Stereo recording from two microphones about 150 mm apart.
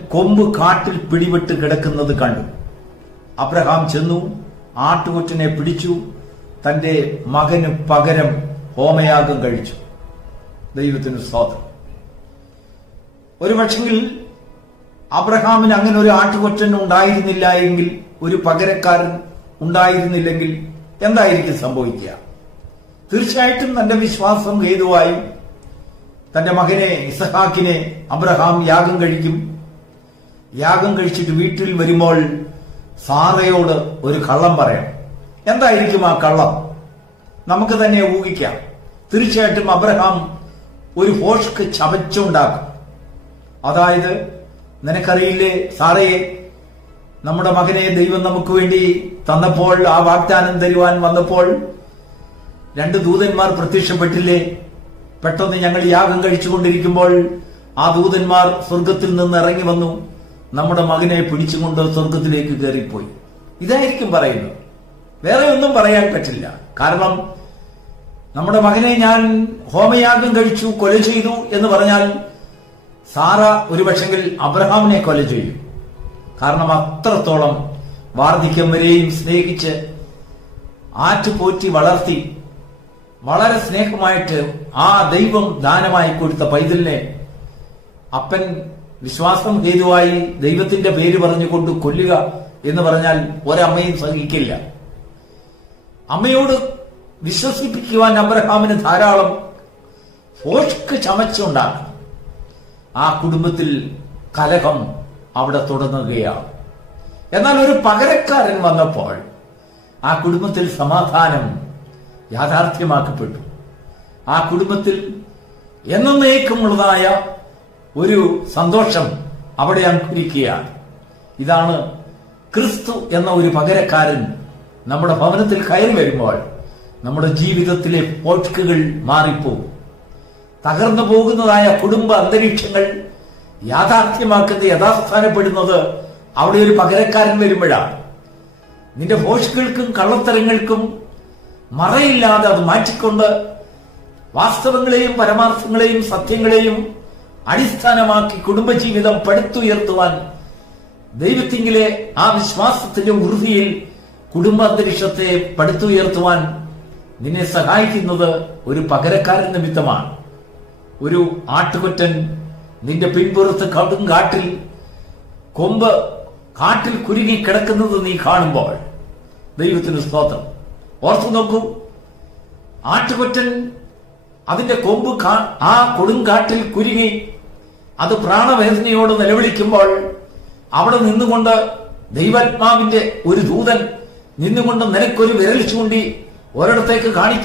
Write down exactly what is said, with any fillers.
കൊമ്പ് കാട്ടിൽ പിടിവിട്ട് കിടക്കുന്നത് കണ്ടു. അബ്രഹാം ചെന്നു ആട്ടുകൊറ്റനെ പിടിച്ചു, തന്റെ മകന് പകരം ഹോമയാഗം കഴിച്ചു. ദൈവത്തിന് സ്തോത്രം. ഒരു പക്ഷെങ്കിൽ അബ്രഹാമിന് അങ്ങനെ ഒരു ആട്ടുകൊറ്റൻ ഉണ്ടായിരുന്നില്ല എങ്കിൽ, ഒരു പകരക്കാരൻ ഉണ്ടായിരുന്നില്ലെങ്കിൽ എന്തായിരിക്കും സംഭവിക്കുക? തീർച്ചയായിട്ടും തന്റെ വിശ്വാസം ഹേതുവായി തന്റെ മകനെ ഇസഹാക്കിനെ അബ്രഹാം യാഗം കഴിക്കും. യാഗം കഴിച്ചിട്ട് വീട്ടിൽ വരുമ്പോൾ സാറയോട് ഒരു കള്ളം പറയാം. എന്തായിരിക്കും ആ കള്ളം? നമുക്ക് തന്നെ ഊഹിക്കാം. തീർച്ചയായിട്ടും അബ്രഹാം ഒരു ഫോഷ്ക്ക് ചവച്ചുണ്ടാക്കും. അതായത്, നിനക്കറിയില്ലേ സാറയെ, നമ്മുടെ മകനെ ദൈവം നമുക്ക് വേണ്ടി തന്നപ്പോൾ, ആ വാഗ്ദാനം തരുവാൻ വന്നപ്പോൾ രണ്ട് ദൂതന്മാർ പ്രത്യക്ഷപ്പെട്ടില്ലേ? പെട്ടെന്ന് ഞങ്ങൾ യാഗം കഴിച്ചുകൊണ്ടിരിക്കുമ്പോൾ ആ ദൂതന്മാർ സ്വർഗത്തിൽ നിന്ന് ഇറങ്ങി വന്നു, നമ്മുടെ മകനെ പിടിച്ചുകൊണ്ട് സ്വർഗത്തിലേക്ക് കയറിപ്പോയി. ഇതായിരിക്കും പറയുന്നത്. വേറെ ഒന്നും പറയാൻ പറ്റില്ല. കാരണം നമ്മുടെ മകനെ ഞാൻ ഹോമയാഗം കഴിച്ചു, കൊല ചെയ്തു എന്ന് പറഞ്ഞാൽ സാറ ഒരു പക്ഷെങ്കിൽ അബ്രഹാമിനെ കൊല ചെയ്യും. കാരണം അത്രത്തോളം വാർദ്ധക്യം വരെയും സ്നേഹിച്ച് ആറ്റുപോറ്റി വളർത്തി വളരെ സ്നേഹമായിട്ട് ആ ദൈവം ദാനമായി കൊടുത്ത പൈതലിനെ അപ്പൻ വിശ്വാസം ഹേതുവായി ദൈവത്തിന്റെ പേര് പറഞ്ഞുകൊണ്ട് കൊല്ലുക എന്ന് പറഞ്ഞാൽ ഒരമ്മയും സഹിക്കില്ല. അമ്മയോട് വിശ്വസിപ്പിക്കുവാൻ അബ്രഹാമിന് ധാരാളം ഫോഷ്ക്ക് ചമച്ചുണ്ടാക്കണം. ആ കുടുംബത്തിൽ കലഹം അവിടെ തുടങ്ങുകയാണ്. എന്നാൽ ഒരു പകരക്കാരൻ വന്നപ്പോൾ ആ കുടുംബത്തിൽ സമാധാനം യാഥാർത്ഥ്യമാക്കപ്പെട്ടു. ആ കുടുംബത്തിൽ എന്നേക്കുമുള്ളതായ ഒരു സന്തോഷം അവിടെ അങ്കുരിക്കുകയാണ്. ഇതാണ് ക്രിസ്തു എന്ന ഒരു പകരക്കാരൻ നമ്മുടെ ഭവനത്തിൽ കയറി വരുമ്പോൾ നമ്മുടെ ജീവിതത്തിലെ പോഷ്കുകൾ മാറിപ്പോകും. തകർന്നു പോകുന്നതായ കുടുംബ അന്തരീക്ഷങ്ങൾ യാഥാർത്ഥ്യമാക്കുന്നത്, യഥാസ്ഥാനപ്പെടുന്നത് അവിടെ ഒരു പകരക്കാരൻ വരുമ്പോഴാണ്. നിന്റെ പോഷ്കുകൾക്കും കള്ളത്തരങ്ങൾക്കും മറയില്ലാതെ അത് മാറ്റിക്കൊണ്ട് വാസ്തവങ്ങളെയും പരമാർത്ഥങ്ങളെയും സത്യങ്ങളെയും അടിസ്ഥാനമാക്കി കുടുംബജീവിതം പടുത്തുയർത്തുവാൻ ദൈവത്തിങ്കിലെ ആ വിശ്വാസത്തിന്റെ ഉറുതിയിൽ കുടുംബാന്തരീക്ഷത്തെ പടുത്തുയർത്തുവാൻ നിന്നെ സഹായിക്കുന്നത് ഒരു പകരക്കാരൻ നിമിത്തമാണ്. ഒരു ആട്ടുകൊറ്റൻ നിന്റെ പിൻപുറത്ത് കടും കാട്ടിൽ കൊമ്പ് കാട്ടിൽ കുരുങ്ങി കിടക്കുന്നത് നീ കാണുമ്പോൾ ദൈവത്തിന് സ്തോത്രം. ഓർത്തു നോക്കൂ, ആട്ടുകൊറ്റൻ അതിന്റെ കൊമ്പ് ആ കൊടുങ്കാട്ടിൽ കുരുങ്ങി അത് പ്രാണവേദനയോട് നിലവിളിക്കുമ്പോൾ അവിടെ നിന്നുകൊണ്ട് ദൈവാത്മാവിന്റെ ഒരു ദൂതൻ നിന്നുകൊണ്ട് നിനക്കൊരു വിരൽ ചൂണ്ടി ഒരിടത്തേക്ക് കാണിക്കും.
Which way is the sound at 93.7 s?
25° left (ahead or behind).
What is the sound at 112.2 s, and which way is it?
A man's voice, 20° left (ahead or behind).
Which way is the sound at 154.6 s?
20° left (ahead or behind).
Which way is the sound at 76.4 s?
25° left (ahead or behind).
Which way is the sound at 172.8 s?
20° left (ahead or behind).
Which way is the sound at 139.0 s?
20° left (ahead or behind).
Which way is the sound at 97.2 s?
20° left (ahead or behind).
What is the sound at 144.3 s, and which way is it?
A man's voice, 20° left (ahead or behind).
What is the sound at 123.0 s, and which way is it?
A man's voice, 25° left (ahead or behind).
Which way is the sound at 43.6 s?
25° left (ahead or behind).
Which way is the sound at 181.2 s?
20° left (ahead or behind).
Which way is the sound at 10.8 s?
25° left (ahead or behind).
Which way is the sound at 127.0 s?
20° left (ahead or behind).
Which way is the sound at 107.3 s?
25° left (ahead or behind).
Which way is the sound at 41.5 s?
25° left (ahead or behind).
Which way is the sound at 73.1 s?
20° left (ahead or behind).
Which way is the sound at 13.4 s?
25° left (ahead or behind).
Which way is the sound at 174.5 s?
20° left (ahead or behind).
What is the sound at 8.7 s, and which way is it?
A man's voice, 20° left (ahead or behind).